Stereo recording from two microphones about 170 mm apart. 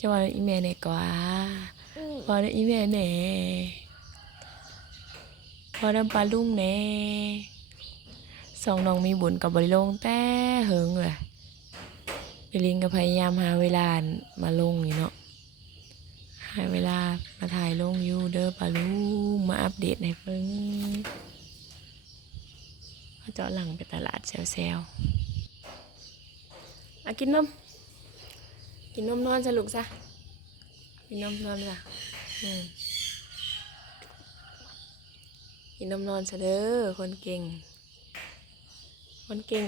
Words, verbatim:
ကျမတို့ email နဲ့ကွာဘာလို့ email နဲ့ဘာလို့ปลาลุ่มနဲ့ส่งน้องมีบุญกับบริลงแต่เหิงเลยไปลิงก็พยายามหาเวลามาลงอยู่เนาะหาเวลามาถ่ายลงอยู่เด้อปลาลุ่มมาอัปเดตให้เพิ่งเจาะหลังไปตลาดเซลเซลอ่ะกินนมกินนมนอนสลุกซะกินนมนอนซะอืมกินนมนอนซะเด้อคนเก่งคนเก่ง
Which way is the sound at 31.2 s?
55° right (ahead or behind).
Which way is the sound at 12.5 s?
50° right (ahead or behind).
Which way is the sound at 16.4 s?
50° right (ahead or behind).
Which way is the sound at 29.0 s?
45° right (ahead or behind).